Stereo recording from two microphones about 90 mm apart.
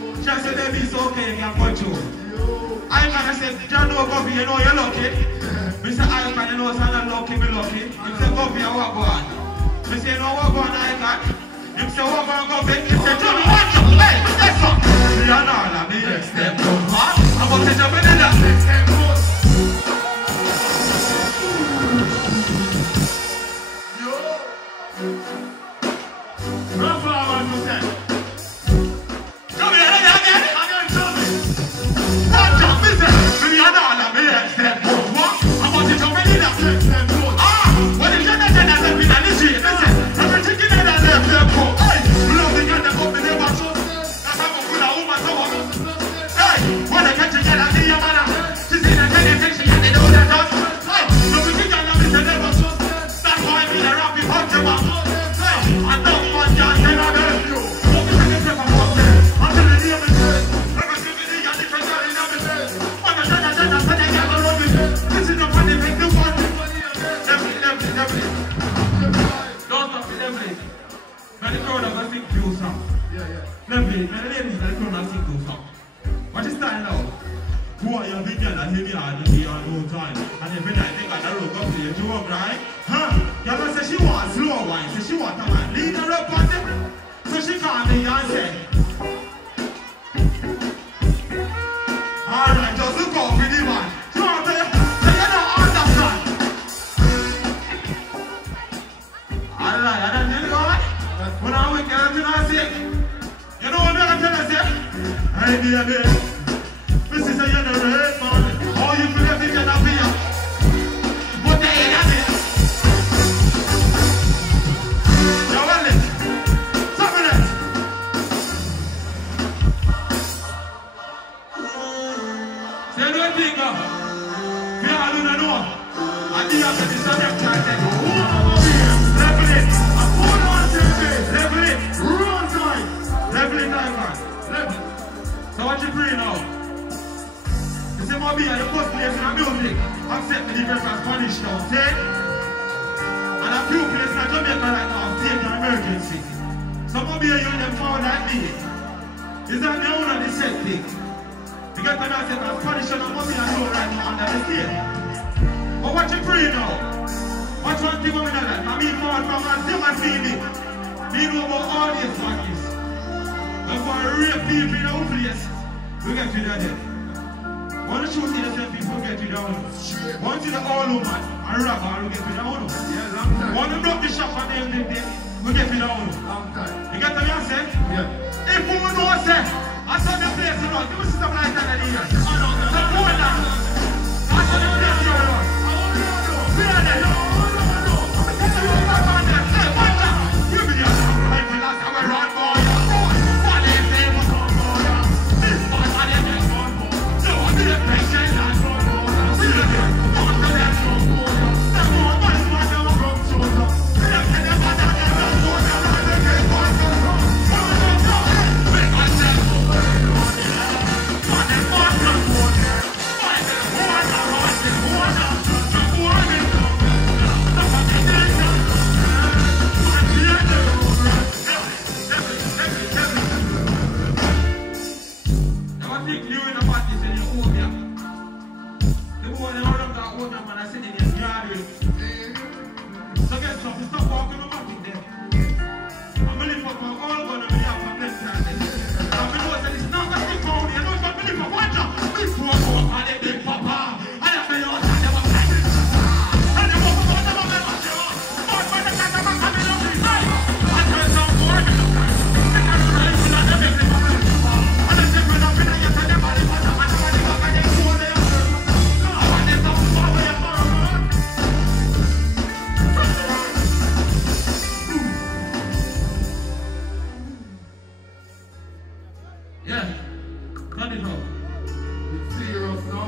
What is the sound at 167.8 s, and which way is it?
Speech, 40° left (ahead or behind).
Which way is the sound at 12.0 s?
35° left (ahead or behind).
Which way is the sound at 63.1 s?
30° left (ahead or behind).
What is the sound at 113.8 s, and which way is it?
Music, 35° left (ahead or behind).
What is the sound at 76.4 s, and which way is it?
Speech, 35° left (ahead or behind).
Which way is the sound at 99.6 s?
35° left (ahead or behind).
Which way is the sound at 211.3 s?
30° left (ahead or behind).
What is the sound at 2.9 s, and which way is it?
Speech, 35° left (ahead or behind).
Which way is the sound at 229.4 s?
35° left (ahead or behind).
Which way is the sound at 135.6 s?
35° left (ahead or behind).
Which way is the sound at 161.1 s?
40° left (ahead or behind).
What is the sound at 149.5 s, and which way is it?
Speech, 35° left (ahead or behind).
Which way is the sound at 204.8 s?
35° left (ahead or behind).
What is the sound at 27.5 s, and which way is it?
Music, 40° left (ahead or behind).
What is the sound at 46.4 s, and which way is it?
Music, 40° left (ahead or behind).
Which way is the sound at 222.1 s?
35° left (ahead or behind).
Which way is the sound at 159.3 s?
40° left (ahead or behind).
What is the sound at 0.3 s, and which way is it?
Speech, 35° left (ahead or behind).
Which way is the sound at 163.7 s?
40° left (ahead or behind).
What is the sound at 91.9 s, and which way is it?
Music, 35° left (ahead or behind).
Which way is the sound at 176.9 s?
35° left (ahead or behind).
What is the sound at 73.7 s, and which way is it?
Speech, 30° left (ahead or behind).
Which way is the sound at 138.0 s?
35° left (ahead or behind).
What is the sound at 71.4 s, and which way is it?
Speech, 35° left (ahead or behind).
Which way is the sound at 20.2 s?
40° left (ahead or behind).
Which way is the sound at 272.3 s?
35° left (ahead or behind).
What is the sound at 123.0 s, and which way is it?
Music, 35° left (ahead or behind).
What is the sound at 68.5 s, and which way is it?
Music, 35° left (ahead or behind).